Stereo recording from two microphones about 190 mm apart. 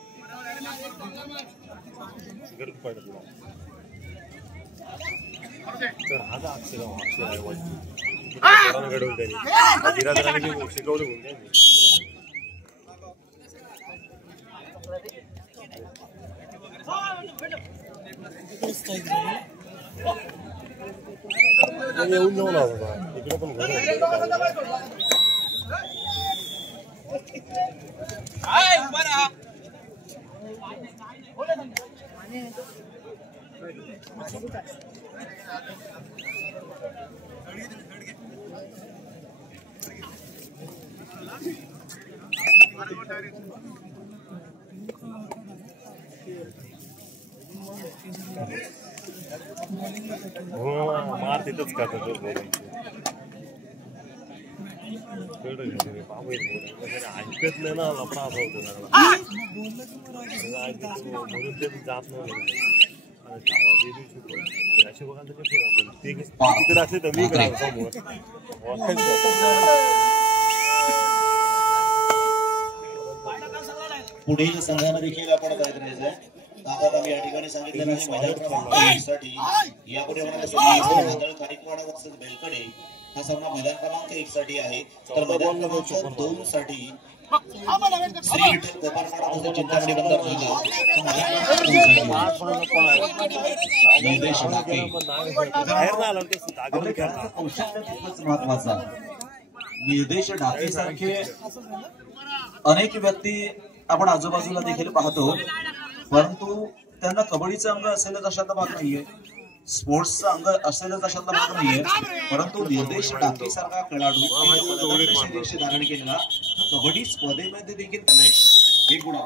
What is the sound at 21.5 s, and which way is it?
Speech, centre (ahead or behind).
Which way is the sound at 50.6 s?
5° right (ahead or behind).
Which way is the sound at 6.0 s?
10° right (ahead or behind).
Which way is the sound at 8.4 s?
Centre (ahead or behind).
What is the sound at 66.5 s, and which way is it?
Speech, 10° right (ahead or behind).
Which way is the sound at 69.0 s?
30° left (ahead or behind).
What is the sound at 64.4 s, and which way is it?
Speech, 35° left (ahead or behind).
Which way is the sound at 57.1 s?
5° right (ahead or behind).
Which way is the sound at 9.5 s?
20° left (ahead or behind).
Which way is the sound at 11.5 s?
15° right (ahead or behind).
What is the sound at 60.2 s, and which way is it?
Speech, 10° right (ahead or behind).